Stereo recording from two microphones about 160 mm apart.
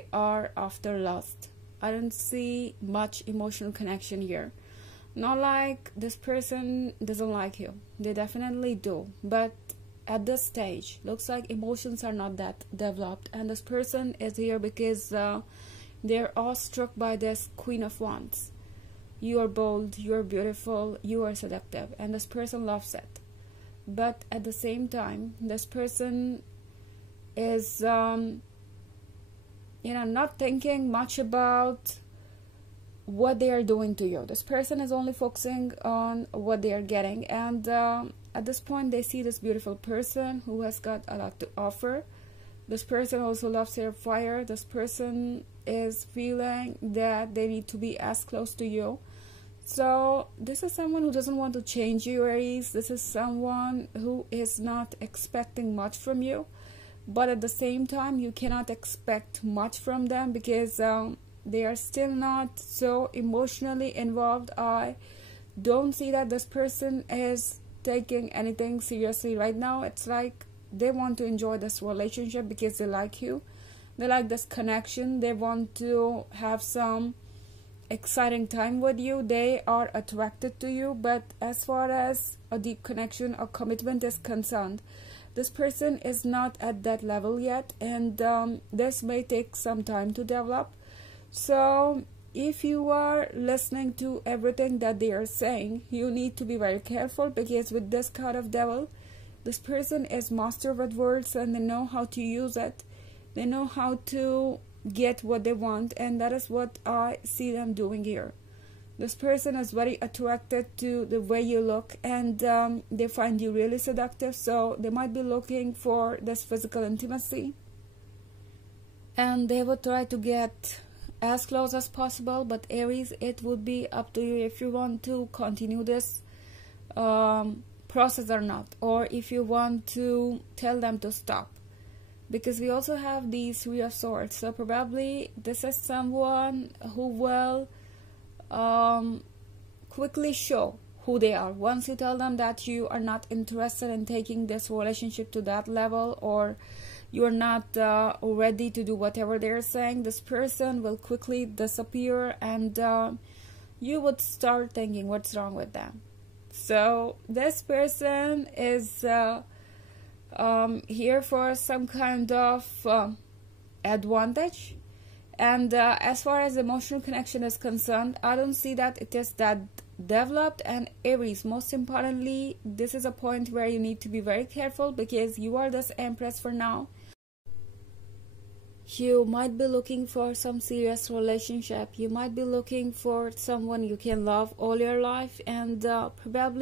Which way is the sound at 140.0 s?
45° right (ahead or behind).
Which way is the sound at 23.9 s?
45° right (ahead or behind).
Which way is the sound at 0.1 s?
40° right (ahead or behind).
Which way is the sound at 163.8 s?
45° right (ahead or behind).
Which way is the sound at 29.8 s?
40° right (ahead or behind).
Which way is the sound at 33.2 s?
40° right (ahead or behind).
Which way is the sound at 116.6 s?
40° right (ahead or behind).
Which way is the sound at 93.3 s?
35° right (ahead or behind).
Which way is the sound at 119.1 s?
40° right (ahead or behind).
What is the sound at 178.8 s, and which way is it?
Speech, 50° right (ahead or behind).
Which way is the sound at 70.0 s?
45° right (ahead or behind).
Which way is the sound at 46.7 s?
40° right (ahead or behind).